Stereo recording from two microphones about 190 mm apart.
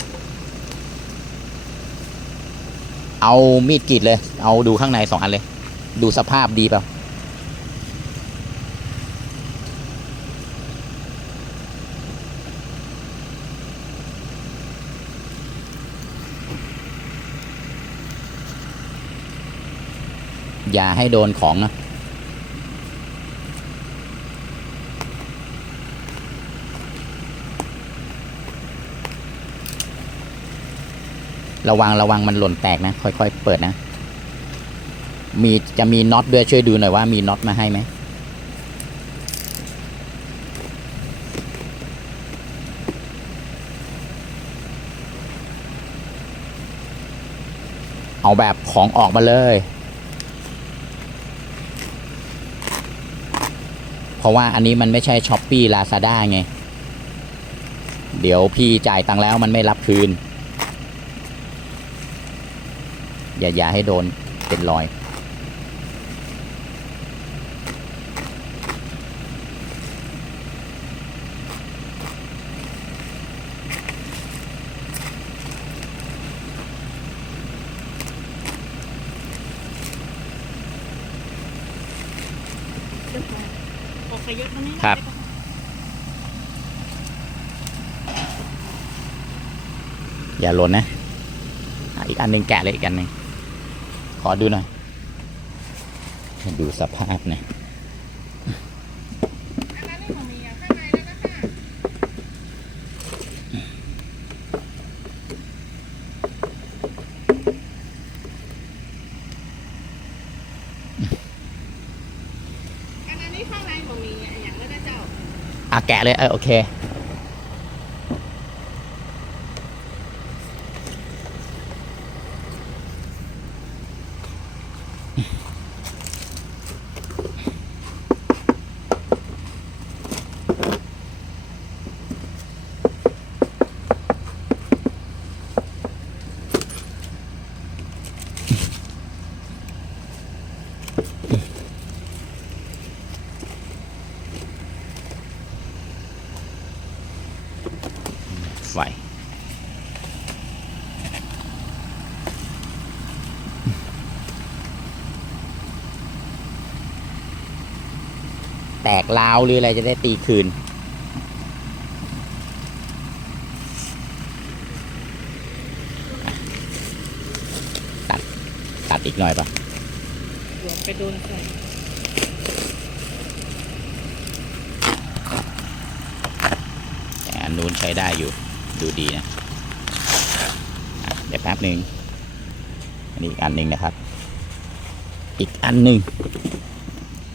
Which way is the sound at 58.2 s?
20° right (ahead or behind).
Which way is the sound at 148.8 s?
Centre (ahead or behind).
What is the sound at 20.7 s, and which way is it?
Speech, 20° right (ahead or behind).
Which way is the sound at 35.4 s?
15° right (ahead or behind).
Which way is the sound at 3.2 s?
15° right (ahead or behind).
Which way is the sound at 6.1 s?
15° right (ahead or behind).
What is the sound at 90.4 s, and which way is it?
Speech, 20° right (ahead or behind).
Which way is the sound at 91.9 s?
15° right (ahead or behind).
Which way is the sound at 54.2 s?
20° right (ahead or behind).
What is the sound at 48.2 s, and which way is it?
Speech, 15° right (ahead or behind).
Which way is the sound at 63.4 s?
15° right (ahead or behind).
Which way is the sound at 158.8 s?
15° right (ahead or behind).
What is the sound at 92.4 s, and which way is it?
Speech, 5° right (ahead or behind).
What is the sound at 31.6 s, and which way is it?
Speech, 15° right (ahead or behind).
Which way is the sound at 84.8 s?
Centre (ahead or behind).